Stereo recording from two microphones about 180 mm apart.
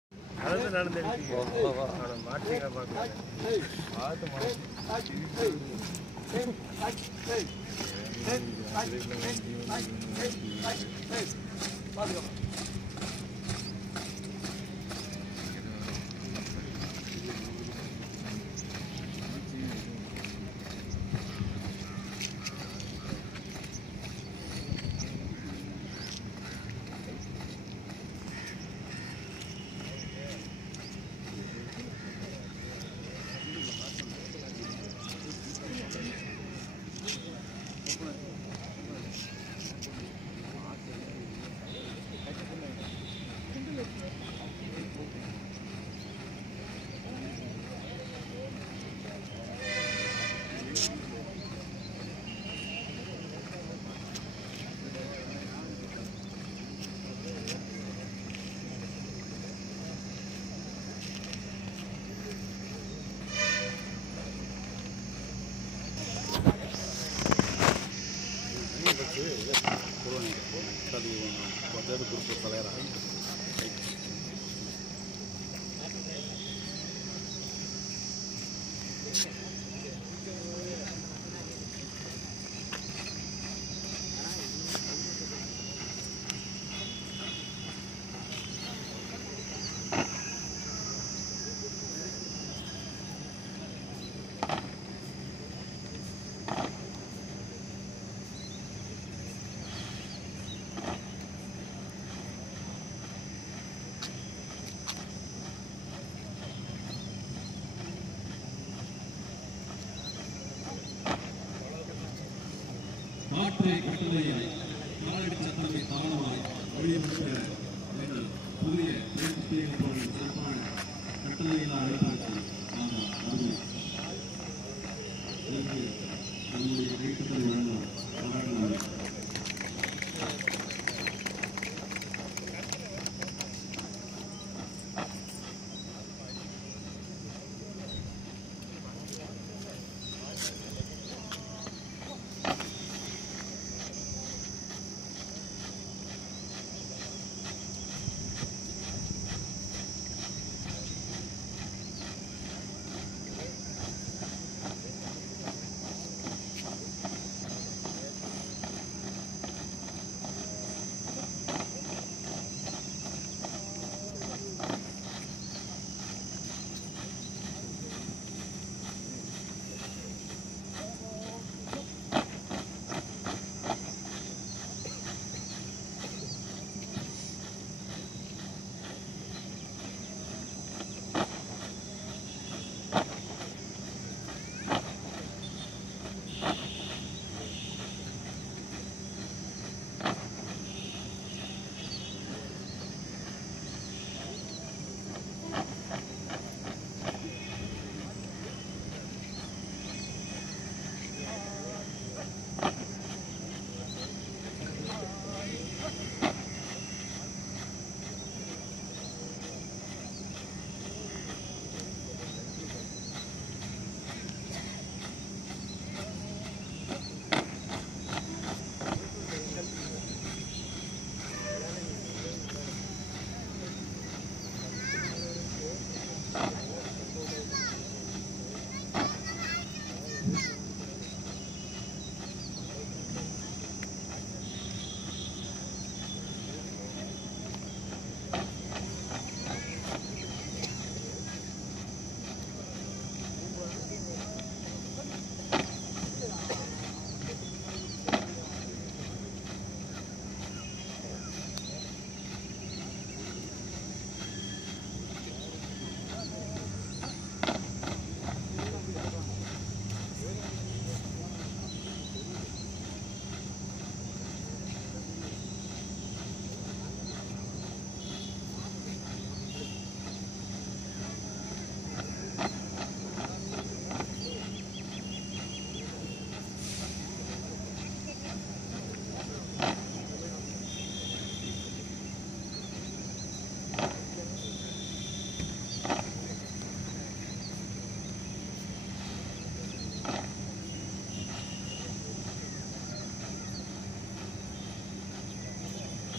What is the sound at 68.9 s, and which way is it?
Cricket, 35° right (ahead or behind).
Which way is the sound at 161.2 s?
Centre (ahead or behind).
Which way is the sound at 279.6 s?
5° right (ahead or behind).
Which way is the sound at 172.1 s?
5° right (ahead or behind).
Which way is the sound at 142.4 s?
5° right (ahead or behind).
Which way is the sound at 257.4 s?
Centre (ahead or behind).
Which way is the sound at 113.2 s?
50° right (ahead or behind).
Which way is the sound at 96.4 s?
Centre (ahead or behind).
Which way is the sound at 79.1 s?
25° right (ahead or behind).